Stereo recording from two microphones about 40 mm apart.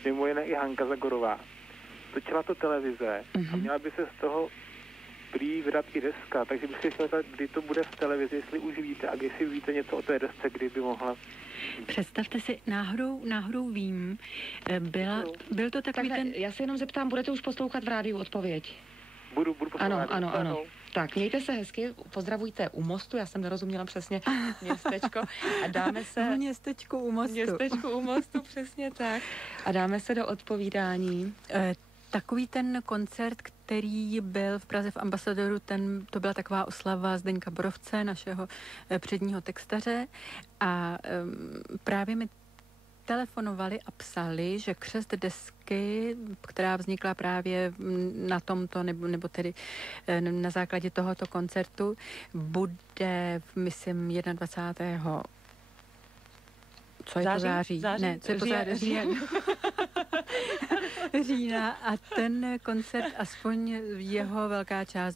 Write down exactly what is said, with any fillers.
mimo jiné i Hanka Zagorová, točila to televize uh-huh. a měla by se z toho prý vydat i deska, takže bych si chtěla říkat, kdy to bude v televizi, jestli už víte a jestli víte něco o té desce, kdy by mohla. Představte si, náhodou, náhodou vím, byla, byl to takový Takhle, ten... Já se jenom zeptám, budete už poslouchat v rádiu odpověď? Budu, budu poslouchat. Ano, ano, ano. Tak, mějte se hezky, pozdravujte u Mostu, já jsem nerozuměla přesně městečko a dáme se... Městečku u Mostu. Městečku u Mostu, přesně tak. A dáme se do odpovídání. E, takový ten koncert, který byl v Praze v Ambasadoru, ten, to byla taková oslava Zdeňka Borovce, našeho předního textaře a um, právě mi telefonovali a psali, že křest desky, která vznikla právě na tomto, nebo, nebo tedy na základě tohoto koncertu, bude, myslím, jednadvacátého Co je září? to září? září? Ne, co je to září? Října a ten koncert, aspoň jeho velká část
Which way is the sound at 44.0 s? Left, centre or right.
Centre.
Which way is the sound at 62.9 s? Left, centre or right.
Centre.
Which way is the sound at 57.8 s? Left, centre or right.
Centre.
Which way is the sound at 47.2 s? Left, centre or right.
Left.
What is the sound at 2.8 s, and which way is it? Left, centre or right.
Speech, centre.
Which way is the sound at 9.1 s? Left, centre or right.
Centre.